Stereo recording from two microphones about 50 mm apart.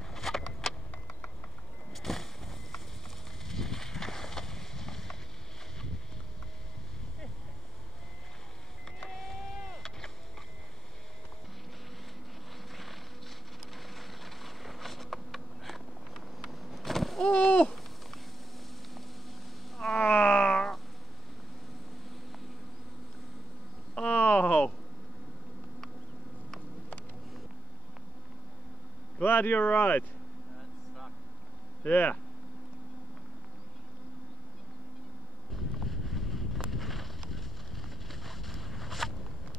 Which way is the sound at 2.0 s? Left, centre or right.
Centre.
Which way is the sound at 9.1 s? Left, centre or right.
Centre.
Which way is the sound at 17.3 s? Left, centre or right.
Centre.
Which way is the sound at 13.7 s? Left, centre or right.
Centre.